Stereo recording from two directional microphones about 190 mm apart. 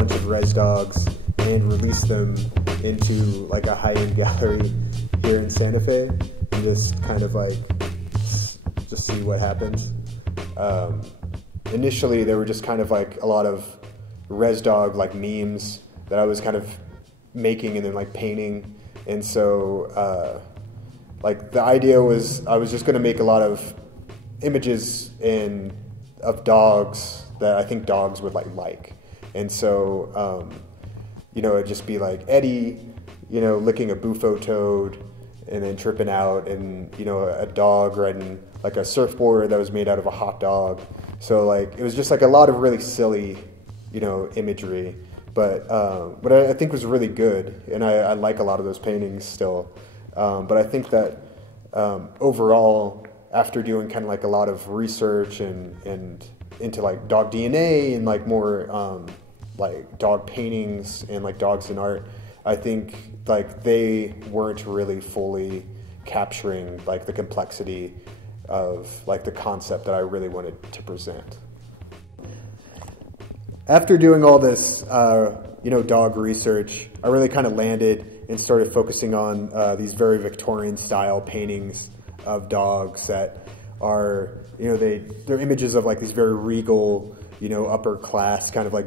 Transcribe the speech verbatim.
bunch of res dogs and release them into like a high-end gallery here in Santa Fe and just kind of like just see what happens. Um, initially there were just kind of like a lot of res dog like memes that I was kind of making and then like painting, and so uh, like the idea was I was just going to make a lot of images in of dogs that I think dogs would like like, and so um, you know, it'd just be like Eddie, you know, licking a bufo toad and then tripping out, and you know, a dog riding like a surfboard that was made out of a hot dog. So like it was just like a lot of really silly, you know, imagery, but um, but I, I think was really good, and I, I like a lot of those paintings still. Um, but I think that um, overall, after doing kind of like a lot of research and and into like dog D N A and like more um, like dog paintings and like dogs in art, I think like they weren't really fully capturing like the complexity of like the concept that I really wanted to present. After doing all this, uh, you know, dog research, I really kind of landed and started focusing on uh, these very Victorian style paintings of dogs that are, you know, they they're images of like these very regal, you know, upper class kind of like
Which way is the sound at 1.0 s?
10° left (ahead or behind).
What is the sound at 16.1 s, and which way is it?
Speech, 25° right (ahead or behind).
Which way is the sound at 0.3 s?
30° left (ahead or behind).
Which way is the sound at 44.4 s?
20° right (ahead or behind).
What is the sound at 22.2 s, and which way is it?
A man's voice, 20° right (ahead or behind).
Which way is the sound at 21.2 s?
25° right (ahead or behind).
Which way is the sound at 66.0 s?
20° right (ahead or behind).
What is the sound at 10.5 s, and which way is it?
Speech, 25° right (ahead or behind).